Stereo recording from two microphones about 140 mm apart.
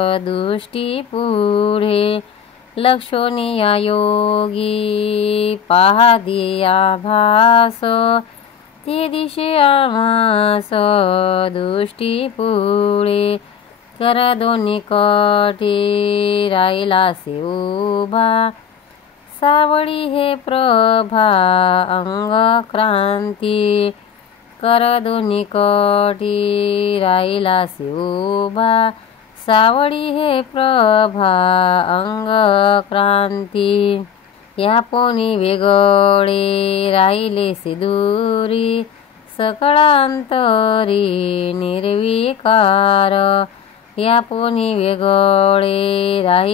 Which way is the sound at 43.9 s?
45° left (ahead or behind).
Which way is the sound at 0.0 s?
40° left (ahead or behind).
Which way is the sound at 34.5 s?
40° left (ahead or behind).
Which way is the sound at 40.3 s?
40° left (ahead or behind).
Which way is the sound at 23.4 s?
40° left (ahead or behind).